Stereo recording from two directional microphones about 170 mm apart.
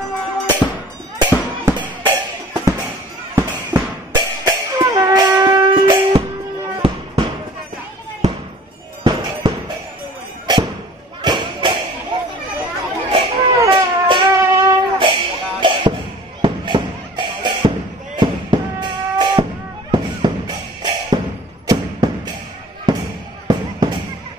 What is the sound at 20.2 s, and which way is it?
Drum, 25° right (ahead or behind).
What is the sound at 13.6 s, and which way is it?
Wind instrument, 30° right (ahead or behind).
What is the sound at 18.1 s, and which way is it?
Fireworks, 25° right (ahead or behind).